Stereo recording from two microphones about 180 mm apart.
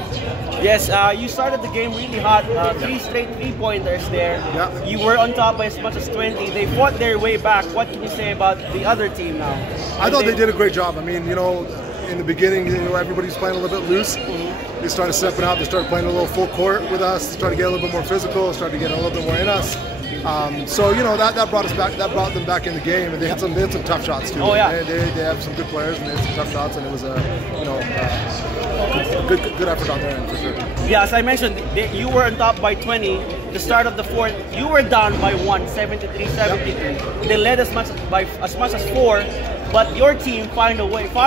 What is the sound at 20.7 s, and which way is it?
Speech, 20° left (ahead or behind).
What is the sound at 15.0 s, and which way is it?
A man's voice, 15° left (ahead or behind).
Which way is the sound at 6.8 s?
10° right (ahead or behind).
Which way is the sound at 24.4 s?
10° right (ahead or behind).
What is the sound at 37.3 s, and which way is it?
Speech, 10° right (ahead or behind).